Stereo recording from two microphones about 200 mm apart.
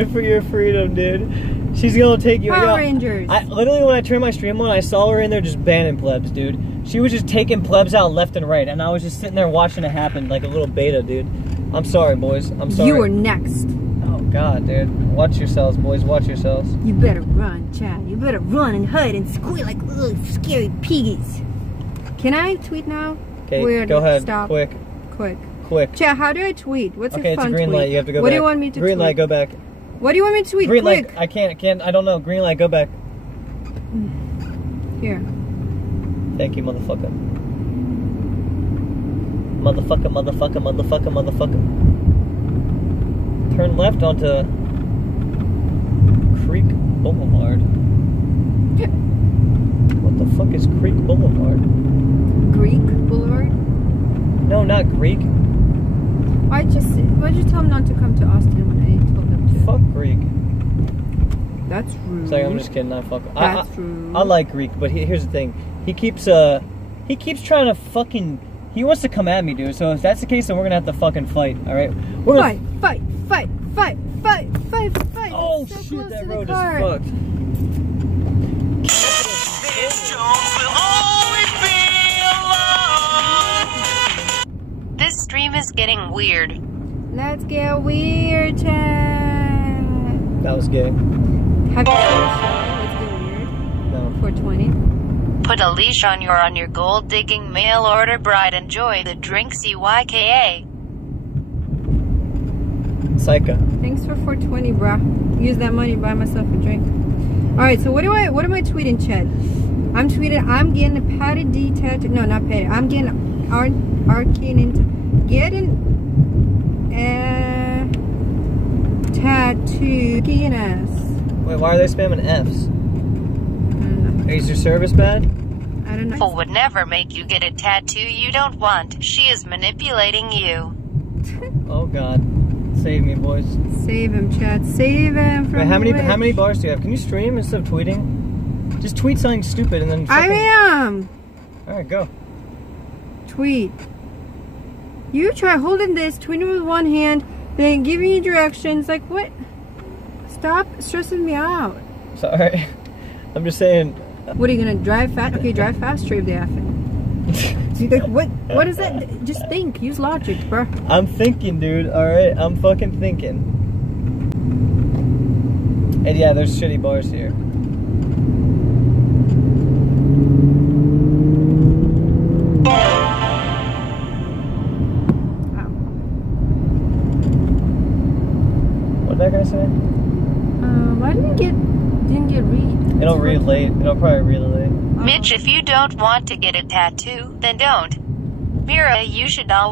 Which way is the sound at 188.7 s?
75° right (ahead or behind).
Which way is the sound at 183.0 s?
30° left (ahead or behind).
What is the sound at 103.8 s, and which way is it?
Speech, 10° right (ahead or behind).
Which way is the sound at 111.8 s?
10° right (ahead or behind).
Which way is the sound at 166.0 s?
30° left (ahead or behind).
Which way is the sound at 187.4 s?
85° right.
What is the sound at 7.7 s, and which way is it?
Speech, 25° left (ahead or behind).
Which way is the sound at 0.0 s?
25° left (ahead or behind).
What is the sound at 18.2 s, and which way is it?
Speech, 10° right (ahead or behind).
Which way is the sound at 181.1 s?
10° right (ahead or behind).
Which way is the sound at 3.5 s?
30° left (ahead or behind).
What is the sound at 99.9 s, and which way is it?
Speech, 90° right.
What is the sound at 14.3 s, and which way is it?
Speech, 30° left (ahead or behind).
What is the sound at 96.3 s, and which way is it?
Speech, 60° right (ahead or behind).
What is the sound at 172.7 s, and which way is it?
Music, 90° right.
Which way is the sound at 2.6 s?
10° right (ahead or behind).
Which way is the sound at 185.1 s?
75° right (ahead or behind).